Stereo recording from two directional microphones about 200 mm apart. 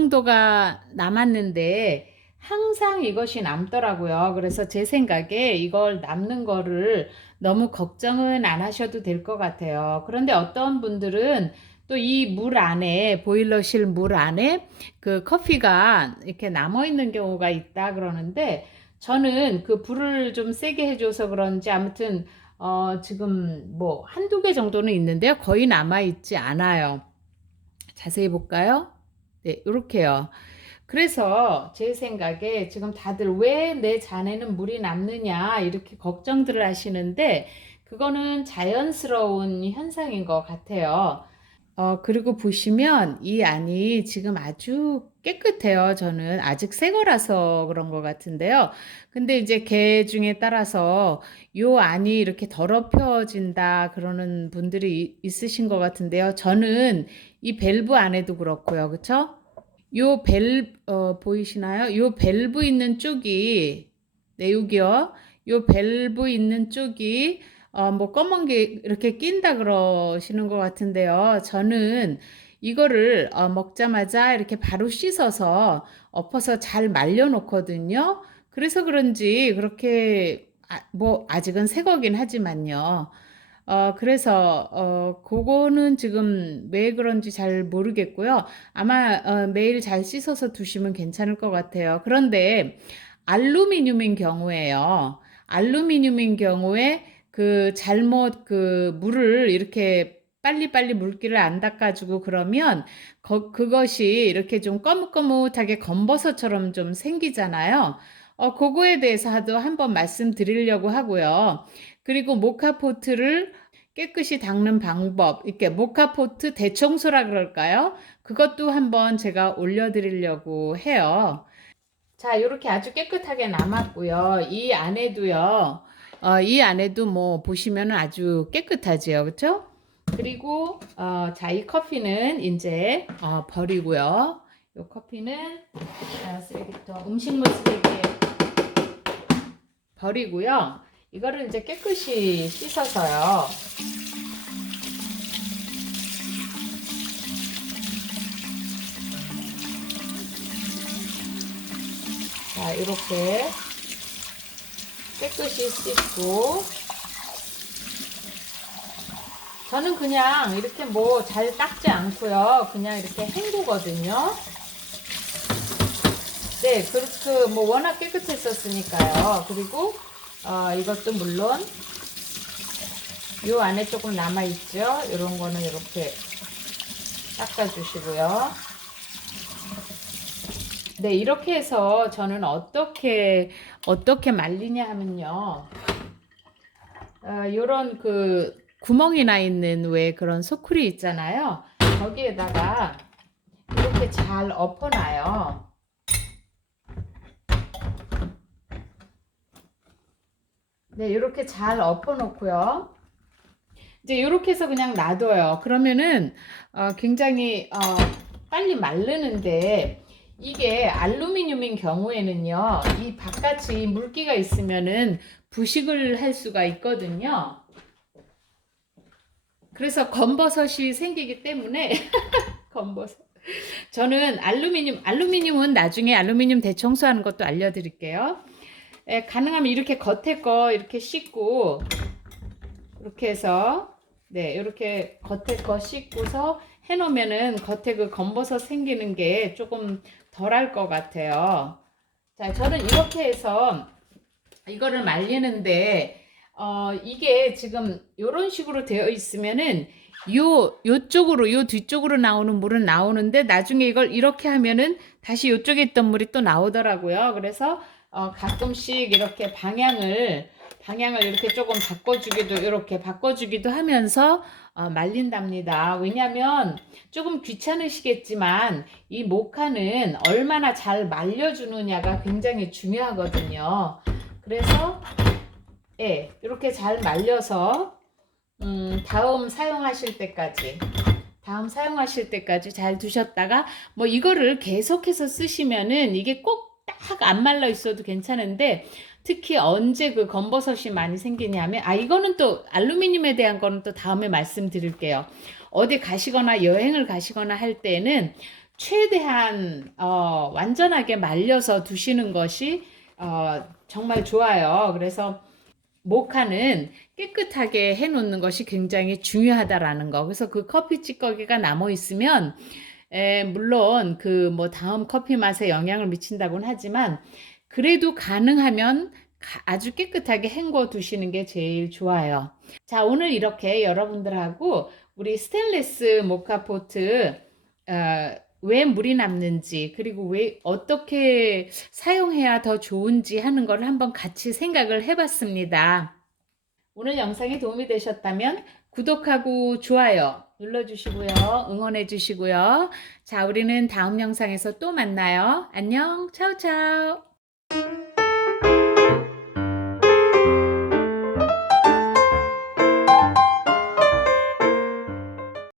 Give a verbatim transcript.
정도가 남았는데 항상 이것이 남더라고요. 그래서 제 생각에 이걸 남는 거를 너무 걱정은 안 하셔도 될 것 같아요. 그런데 어떤 분들은 또 이 물 안에, 보일러실 물 안에 그 커피가 이렇게 남아 있는 경우가 있다 그러는데, 저는 그 불을 좀 세게 해줘서 그런지 아무튼 어 지금 뭐 한두 개 정도는 있는데요, 거의 남아 있지 않아요. 자세히 볼까요? 네, 이렇게요. 그래서 제 생각에 지금 다들 왜 내 잔에는 물이 남느냐 이렇게 걱정들을 하시는데, 그거는 자연스러운 현상인 것 같아요. 어, 그리고 보시면 이 안이 지금 아주 깨끗해요. 저는 아직 새 거라서 그런 것 같은데요. 근데 이제 개중에 따라서 요 안이 이렇게 더럽혀진다 그러는 분들이 있으신 것 같은데요. 저는 이 밸브 안에도 그렇고요. 그쵸? 요 밸브, 어, 보이시나요? 요 밸브 있는 쪽이, 네, 여기요. 요 밸브 있는 쪽이 어, 뭐 검은 게 이렇게 낀다 그러시는 것 같은데요. 저는 이거를 어, 먹자마자 이렇게 바로 씻어서 엎어서 잘 말려 놓거든요. 그래서 그런지 그렇게 아, 뭐 아직은 새 거긴 하지만요. 어, 그래서 어, 그거는 지금 왜 그런지 잘 모르겠고요. 아마 어, 매일 잘 씻어서 두시면 괜찮을 것 같아요. 그런데 알루미늄인 경우에요. 알루미늄인 경우에 그 잘못 그 물을 이렇게 빨리빨리 물기를 안 닦아주고 그러면 거, 그것이 이렇게 좀 거뭇거뭇하게 검버섯처럼 좀 생기잖아요. 어, 그거에 대해서도 한번 말씀드리려고 하고요. 그리고 모카포트를 깨끗이 닦는 방법, 이렇게 모카포트 대청소라 그럴까요? 그것도 한번 제가 올려드리려고 해요. 자, 이렇게 아주 깨끗하게 남았고요. 이 안에도요. 어, 이 안에도 뭐 보시면 아주 깨끗하지요. 그렇죠? 그리고 어, 자, 이 커피는 이제 어, 버리고요. 이 커피는 자, 쓰레기통, 음식물 쓰레기에 버리고요. 이거를 이제 깨끗이 씻어서요. 자, 이렇게 깨끗이 씻고, 저는 그냥 이렇게 뭐 잘 닦지 않고요. 그냥 이렇게 헹구거든요. 네, 그렇게 뭐 워낙 깨끗했었으니까요. 그리고 어, 이것도 물론 요 안에 조금 남아 있죠. 이런 거는 이렇게 닦아주시고요. 네, 이렇게 해서 저는 어떻게 어떻게 말리냐 하면요. 어, 요런 그 구멍이 나 있는 왜 그런 소쿠리 있잖아요. 거기에다가 이렇게 잘 엎어놔요. 네, 이렇게 잘 엎어 놓고요. 이제 이렇게 해서 그냥 놔둬요. 그러면은 어, 굉장히 어, 빨리 마르는데, 이게 알루미늄인 경우에는요, 이 바깥이 물기가 있으면은 부식을 할 수가 있거든요. 그래서 검버섯이 생기기 때문에 검버섯. 저는 알루미늄, 알루미늄은 나중에 알루미늄 대청소하는 것도 알려드릴게요. 에, 가능하면 이렇게 겉에 거 이렇게 씻고, 이렇게 해서, 네, 이렇게 겉에 거 씻고서 해놓으면은 겉에 그 검버섯 생기는 게 조금 덜할 것 같아요. 자, 저는 이렇게 해서 이거를 말리는데, 어, 이게 지금 이런 식으로 되어 있으면은 요, 요쪽으로, 요 뒤쪽으로 나오는 물은 나오는데, 나중에 이걸 이렇게 하면은 다시 요쪽에 있던 물이 또 나오더라고요. 그래서, 어, 가끔씩 이렇게 방향을, 방향을 이렇게 조금 바꿔주기도, 이렇게 바꿔주기도 하면서, 어, 말린답니다. 왜냐면 조금 귀찮으시겠지만, 이 모카는 얼마나 잘 말려주느냐가 굉장히 중요하거든요. 그래서, 예, 이렇게 잘 말려서, 음, 다음 사용하실 때까지, 다음 사용하실 때까지 잘 두셨다가, 뭐 이거를 계속해서 쓰시면은 이게 꼭 딱 안 말라 있어도 괜찮은데, 특히 언제 그 검버섯이 많이 생기냐면, 아, 이거는 또 알루미늄에 대한 거는 또 다음에 말씀드릴게요. 어디 가시거나 여행을 가시거나 할 때는 최대한 어, 완전하게 말려서 두시는 것이 어, 정말 좋아요. 그래서 모카는 깨끗하게 해놓는 것이 굉장히 중요하다라는 거. 그래서 그 커피 찌꺼기가 남아 있으면, 에, 물론 그 뭐 다음 커피 맛에 영향을 미친다고는 하지만, 그래도 가능하면 아주 깨끗하게 헹궈 두시는 게 제일 좋아요. 자, 오늘 이렇게 여러분들하고 우리 스테인리스 모카포트 어, 왜 물이 남는지, 그리고 왜 어떻게 사용해야 더 좋은지 하는 걸 한번 같이 생각을 해봤습니다. 오늘 영상이 도움이 되셨다면 구독하고 좋아요 눌러주시고요. 응원해 주시고요. 자, 우리는 다음 영상에서 또 만나요. 안녕, 차오차오.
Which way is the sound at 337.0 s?
30° right (ahead or behind).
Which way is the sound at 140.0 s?
50° right (ahead or behind).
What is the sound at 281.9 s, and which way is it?
Speech, 35° right (ahead or behind).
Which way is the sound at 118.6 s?
50° right (ahead or behind).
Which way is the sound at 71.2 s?
50° right (ahead or behind).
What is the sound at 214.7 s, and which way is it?
A woman's voice, 40° right (ahead or behind).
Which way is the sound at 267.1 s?
30° right (ahead or behind).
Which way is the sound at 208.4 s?
25° right (ahead or behind).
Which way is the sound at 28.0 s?
50° right (ahead or behind).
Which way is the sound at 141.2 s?
20° right (ahead or behind).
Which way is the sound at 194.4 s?
20° right (ahead or behind).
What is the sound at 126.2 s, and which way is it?
Speech, 55° right (ahead or behind).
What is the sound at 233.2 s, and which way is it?
A woman's voice, 35° right (ahead or behind).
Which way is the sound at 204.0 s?
35° right (ahead or behind).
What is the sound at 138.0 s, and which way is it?
Music, 5° right (ahead or behind).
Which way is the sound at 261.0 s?
30° right (ahead or behind).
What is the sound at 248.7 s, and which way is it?
Speech, 30° right (ahead or behind).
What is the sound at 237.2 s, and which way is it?
Speech, 35° right (ahead or behind).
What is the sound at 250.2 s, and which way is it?
Speech, 50° right (ahead or behind).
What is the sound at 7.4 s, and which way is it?
A woman's voice, 45° right (ahead or behind).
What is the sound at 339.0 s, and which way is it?
Speech, 45° right (ahead or behind).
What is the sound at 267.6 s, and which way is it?
Speech, 30° right (ahead or behind).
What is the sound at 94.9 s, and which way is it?
Speech, 50° right (ahead or behind).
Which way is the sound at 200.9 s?
20° right (ahead or behind).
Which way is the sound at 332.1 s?
45° right (ahead or behind).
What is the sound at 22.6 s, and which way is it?
Speech, 15° right (ahead or behind).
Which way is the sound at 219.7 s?
45° right (ahead or behind).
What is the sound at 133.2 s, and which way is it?
Speech, 55° right (ahead or behind).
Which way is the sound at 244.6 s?
55° right (ahead or behind).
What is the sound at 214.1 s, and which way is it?
A woman's voice, 25° right (ahead or behind).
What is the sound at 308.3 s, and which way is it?
A woman's voice, 55° right (ahead or behind).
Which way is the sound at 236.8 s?
35° right (ahead or behind).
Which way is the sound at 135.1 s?
35° right (ahead or behind).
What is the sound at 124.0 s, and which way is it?
Speech, 20° right (ahead or behind).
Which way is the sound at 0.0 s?
55° right (ahead or behind).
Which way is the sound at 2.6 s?
25° right (ahead or behind).